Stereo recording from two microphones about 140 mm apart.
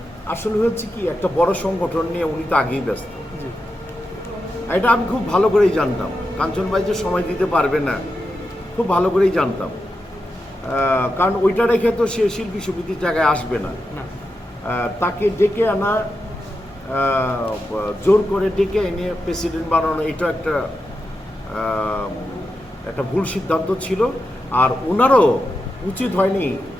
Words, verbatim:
আসলে হচ্ছে কি, একটা বড় সংগঠন নিয়ে উনি তো আগেই ব্যস্ত, এটা আমি খুব ভালো করেই জানতাম। কাঞ্চন ভাই যে সময় দিতে পারবে না খুব ভালো করেই জানতাম, কারণ ওইটা রেখে তো সে শিল্পী সমিতির জায়গায় আসবে না। তাকে ডেকে আনা, জোর করে ডেকে এনে প্রেসিডেন্ট বানানো, এটা একটা একটা ভুল সিদ্ধান্ত ছিল। আর ওনারও উচিত হয়নি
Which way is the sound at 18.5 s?
5° left (ahead or behind).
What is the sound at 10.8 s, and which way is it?
A man's voice, 15° left (ahead or behind).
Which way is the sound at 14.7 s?
15° left (ahead or behind).